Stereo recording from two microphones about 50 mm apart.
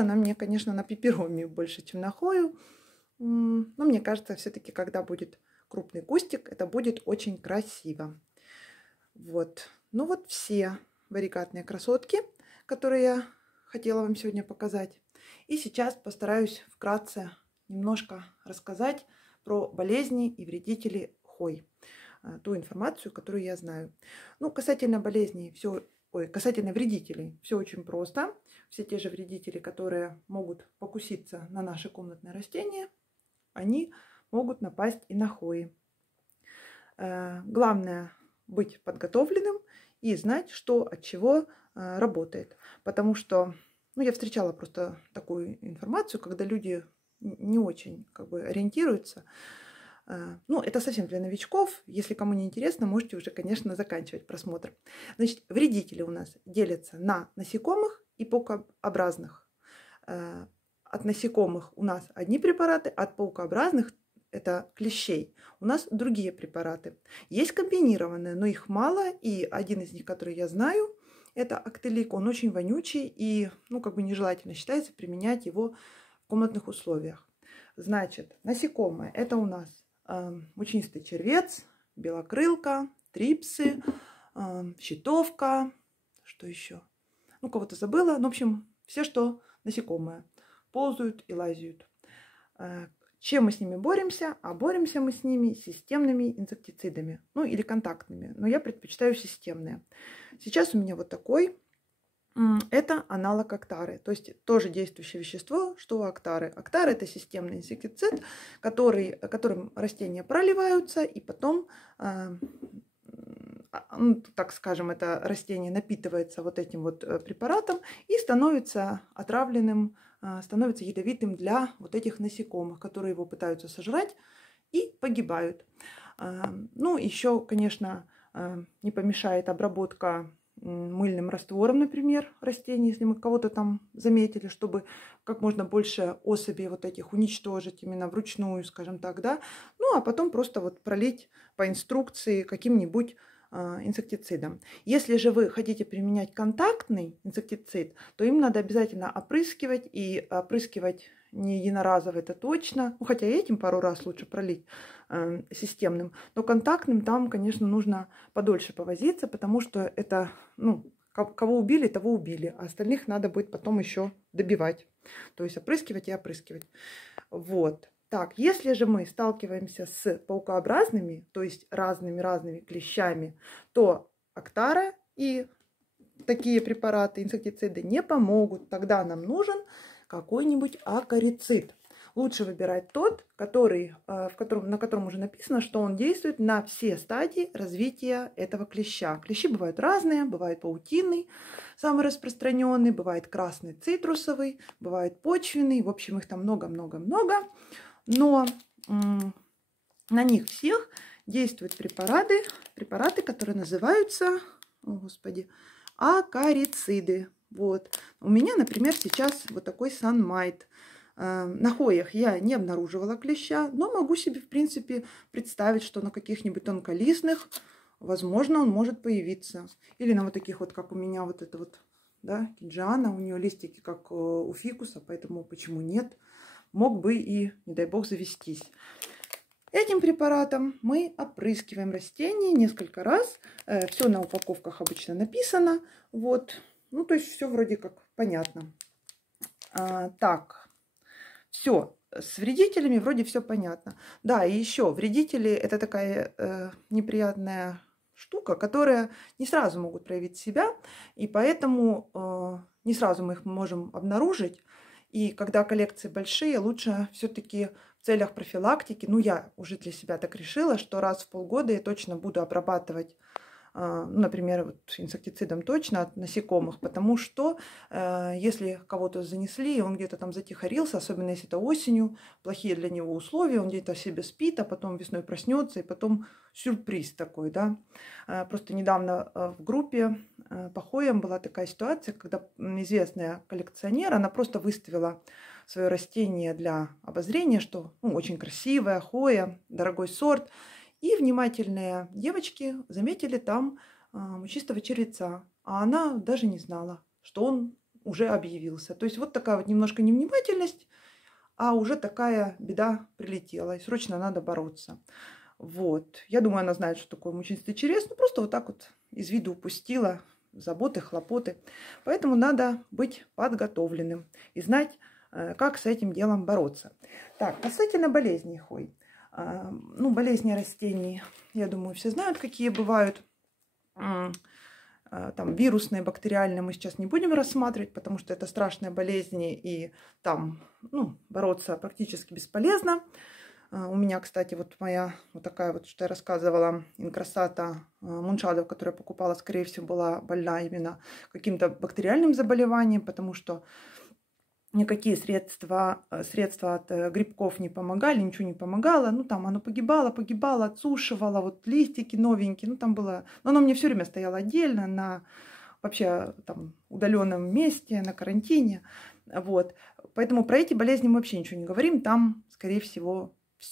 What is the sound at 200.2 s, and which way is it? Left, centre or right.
Speech, centre.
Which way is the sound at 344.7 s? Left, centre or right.
Left.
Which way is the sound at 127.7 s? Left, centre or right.
Left.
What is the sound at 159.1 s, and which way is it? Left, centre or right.
Speech, left.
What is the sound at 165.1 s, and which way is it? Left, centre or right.
A woman's voice, left.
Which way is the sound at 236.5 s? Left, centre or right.
Left.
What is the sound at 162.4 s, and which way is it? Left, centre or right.
Speech, left.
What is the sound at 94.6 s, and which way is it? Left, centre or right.
Speech, left.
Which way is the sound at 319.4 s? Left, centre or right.
Left.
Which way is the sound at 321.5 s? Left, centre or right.
Centre.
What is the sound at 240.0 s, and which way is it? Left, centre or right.
Speech, left.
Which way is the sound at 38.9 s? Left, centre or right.
Centre.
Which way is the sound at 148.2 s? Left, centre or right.
Left.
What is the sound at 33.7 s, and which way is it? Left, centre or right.
Speech, centre.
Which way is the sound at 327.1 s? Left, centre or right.
Left.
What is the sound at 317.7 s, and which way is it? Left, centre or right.
Speech, left.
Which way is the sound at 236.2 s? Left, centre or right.
Left.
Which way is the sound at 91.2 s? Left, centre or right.
Centre.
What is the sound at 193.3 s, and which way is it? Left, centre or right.
Speech, centre.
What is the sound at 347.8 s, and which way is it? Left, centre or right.
A woman's voice, centre.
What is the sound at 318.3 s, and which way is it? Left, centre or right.
Speech, left.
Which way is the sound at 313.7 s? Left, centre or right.
Left.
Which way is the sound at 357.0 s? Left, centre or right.
Left.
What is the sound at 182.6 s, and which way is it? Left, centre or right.
Speech, left.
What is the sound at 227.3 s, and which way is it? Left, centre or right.
Speech, left.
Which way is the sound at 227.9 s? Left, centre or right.
Centre.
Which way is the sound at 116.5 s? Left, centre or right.
Left.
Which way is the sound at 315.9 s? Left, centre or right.
Centre.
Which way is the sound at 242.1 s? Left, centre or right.
Centre.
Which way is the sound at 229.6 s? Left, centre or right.
Centre.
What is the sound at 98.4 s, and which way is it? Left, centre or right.
Speech, left.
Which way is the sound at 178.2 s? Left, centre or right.
Left.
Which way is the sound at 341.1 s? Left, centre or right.
Centre.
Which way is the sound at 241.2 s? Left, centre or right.
Left.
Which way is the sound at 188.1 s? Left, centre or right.
Centre.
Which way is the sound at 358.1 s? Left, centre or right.
Left.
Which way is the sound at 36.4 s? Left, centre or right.
Left.